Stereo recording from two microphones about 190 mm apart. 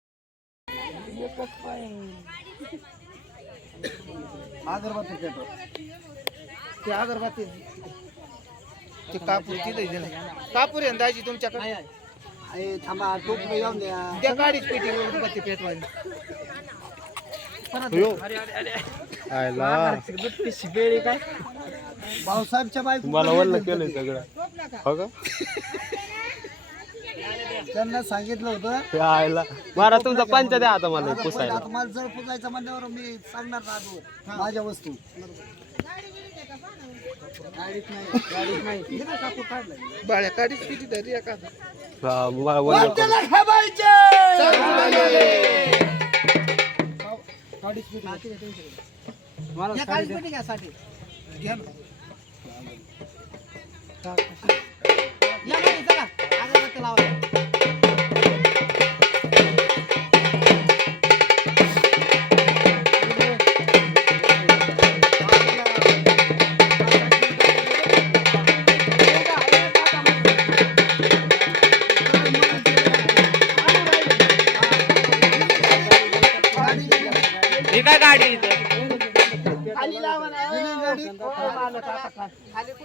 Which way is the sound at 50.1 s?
15° right (ahead or behind).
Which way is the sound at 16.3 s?
55° right (ahead or behind).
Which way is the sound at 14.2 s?
60° right (ahead or behind).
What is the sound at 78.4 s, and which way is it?
Music, 65° right (ahead or behind).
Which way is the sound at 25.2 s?
65° right (ahead or behind).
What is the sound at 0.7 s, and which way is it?
Music, 55° right (ahead or behind).